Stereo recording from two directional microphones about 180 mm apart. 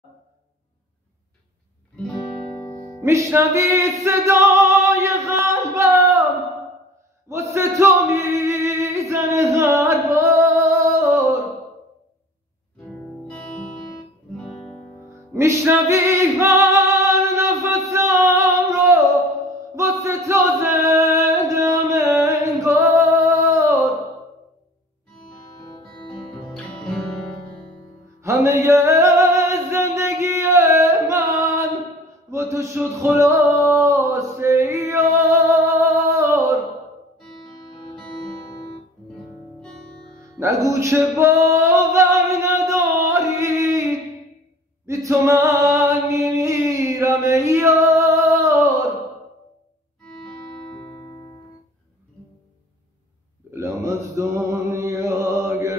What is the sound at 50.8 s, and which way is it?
Music, 25° left (ahead or behind).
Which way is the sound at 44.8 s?
15° right (ahead or behind).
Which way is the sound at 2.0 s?
10° left (ahead or behind).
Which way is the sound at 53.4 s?
15° right (ahead or behind).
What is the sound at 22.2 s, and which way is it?
Singing, 15° right (ahead or behind).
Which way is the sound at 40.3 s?
15° right (ahead or behind).